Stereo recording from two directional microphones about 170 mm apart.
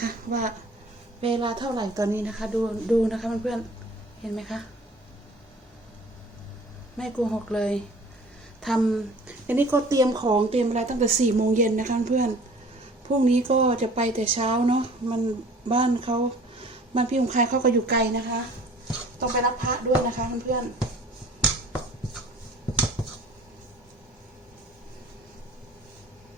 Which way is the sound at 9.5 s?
15° right (ahead or behind).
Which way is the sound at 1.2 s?
30° right (ahead or behind).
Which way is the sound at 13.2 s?
35° right (ahead or behind).